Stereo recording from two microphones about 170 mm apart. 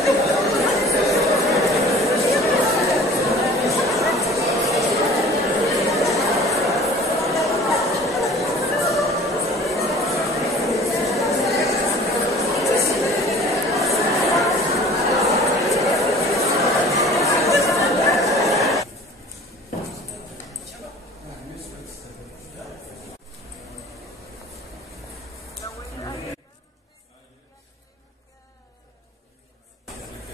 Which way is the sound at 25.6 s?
20° left (ahead or behind).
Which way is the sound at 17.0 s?
Centre (ahead or behind).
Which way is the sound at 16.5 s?
20° right (ahead or behind).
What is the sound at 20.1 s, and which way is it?
Clip-clop, centre (ahead or behind).